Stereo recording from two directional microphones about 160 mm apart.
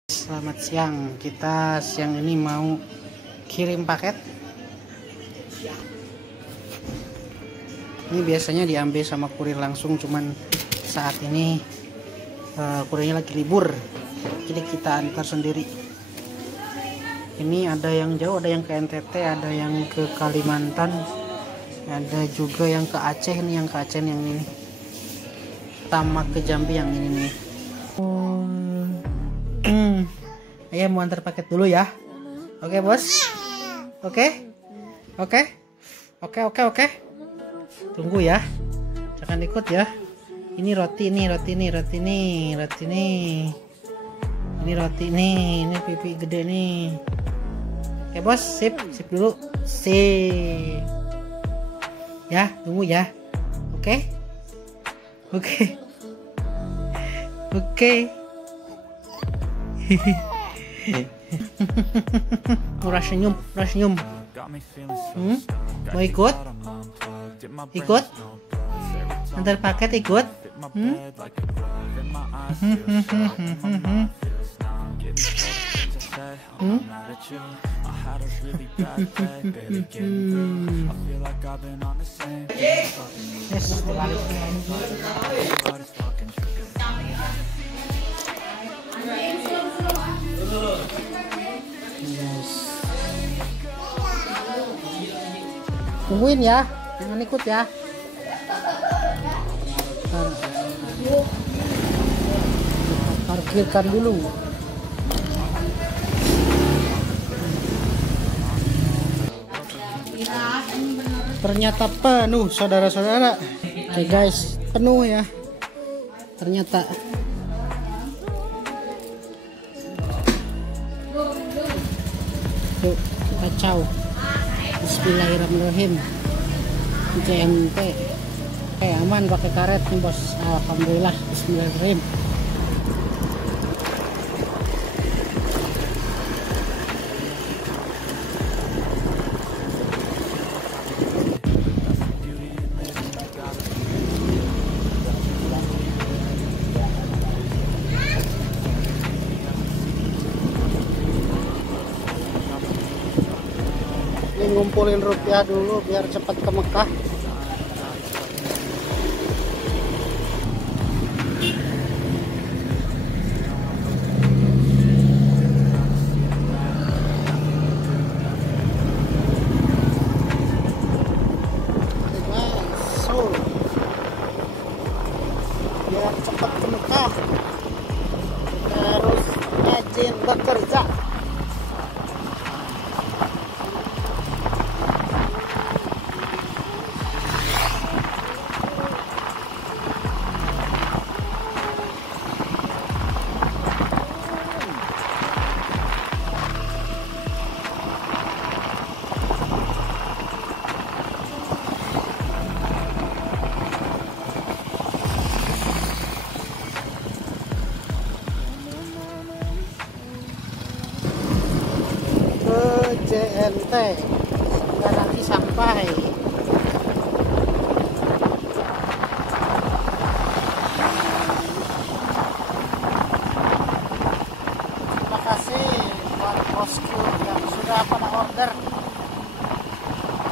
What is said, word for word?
Selamat siang, kita siang ini mau kirim paket. Ini biasanya diambil sama kurir langsung, cuman saat ini uh, kurirnya lagi libur, jadi kita antar sendiri. Ini ada yang jauh, ada yang ke N T T, ada yang ke Kalimantan, ada juga yang ke Aceh. Nih yang ke Aceh yang ini, Tama ke Jambi yang ini nih. Oh. Hmm. Ayah mau antar paket dulu ya. Oke, bos. Oke. Oke. Oke, oke, oke. Tunggu ya. Jangan ikut ya. Ini roti nih, roti nih, roti nih, roti nih. Ini roti nih, ini pipi gede nih. Oke, bos. Sip, sip dulu. Sip. Ya, tunggu ya. Oke. Oke. Oke. Murah senyum, murah senyum. Hmm? Mau ikut? Ikut? Antar paket ikut? Hmm? Hmm? Yes, tungguin ya, jangan ikut ya. Parkirkan dulu. Ternyata penuh, saudara-saudara. Oke guys, penuh ya. Ternyata. Yuk, kacau. Bismillahirrahmanirrahim. J M T. Oke, aman pakai karet nih bos. Alhamdulillah. Bismillahirrahmanirrahim. Ngumpulin rupiah dulu biar cepat ke Mekah. Biar cepat ke Mekah, harus rajin bekerja. J N T dan nanti sampai. Terima kasih buat bosku yang sudah pada order.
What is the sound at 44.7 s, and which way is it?
Speech, 5° right (ahead or behind).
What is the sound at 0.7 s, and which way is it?
Speech, centre (ahead or behind).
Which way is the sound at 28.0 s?
15° right (ahead or behind).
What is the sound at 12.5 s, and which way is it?
Speech, 10° right (ahead or behind).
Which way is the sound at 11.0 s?
10° left (ahead or behind).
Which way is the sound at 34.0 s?
15° right (ahead or behind).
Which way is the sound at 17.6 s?
5° left (ahead or behind).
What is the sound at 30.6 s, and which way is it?
Speech, 15° right (ahead or behind).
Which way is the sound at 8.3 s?
5° right (ahead or behind).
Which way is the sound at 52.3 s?
15° right (ahead or behind).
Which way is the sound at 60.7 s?
Centre (ahead or behind).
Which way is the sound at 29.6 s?
10° right (ahead or behind).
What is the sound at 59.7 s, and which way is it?
Speech, 15° left (ahead or behind).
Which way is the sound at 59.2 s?
Centre (ahead or behind).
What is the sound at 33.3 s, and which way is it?
Babbling, centre (ahead or behind).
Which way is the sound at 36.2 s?
15° right (ahead or behind).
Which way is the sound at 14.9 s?
15° right (ahead or behind).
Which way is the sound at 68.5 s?
Centre (ahead or behind).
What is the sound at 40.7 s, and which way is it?
Speech, 10° right (ahead or behind).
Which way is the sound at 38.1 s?
10° right (ahead or behind).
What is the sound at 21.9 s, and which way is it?
Speech, 10° left (ahead or behind).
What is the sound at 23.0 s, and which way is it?
A woman's voice, 5° left (ahead or behind).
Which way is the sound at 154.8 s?
5° right (ahead or behind).